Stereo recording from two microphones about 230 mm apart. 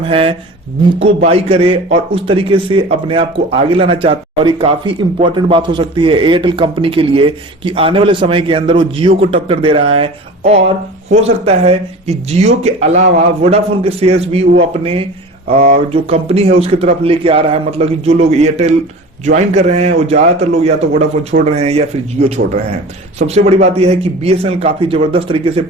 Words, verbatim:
है को बाई करे और उस तरीके से अपने आप को आगे लाना चाहता है। और ये काफी इंपॉर्टेंट बात हो सकती है एयरटेल कंपनी के लिए कि आने वाले समय के अंदर वो जियो को टक्कर दे रहा है और हो सकता है कि जियो के अलावा वोडाफोन के शेयर्स भी वो अपने जो कंपनी है उसकी तरफ लेके आ रहा है। मतलब कि जो लोग एयरटेल ज्वाइन कर रहे हैं वो ज्यादातर लोग या तो वोडाफोन छोड़ रहे हैं या फिर जियो छोड़ रहे हैं। सबसे बड़ी बात यह है कि बीएसएनएल काफी जबरदस्त तरीके से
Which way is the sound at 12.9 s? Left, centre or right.
Right.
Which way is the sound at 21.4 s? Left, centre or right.
Right.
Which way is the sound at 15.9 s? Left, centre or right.
Right.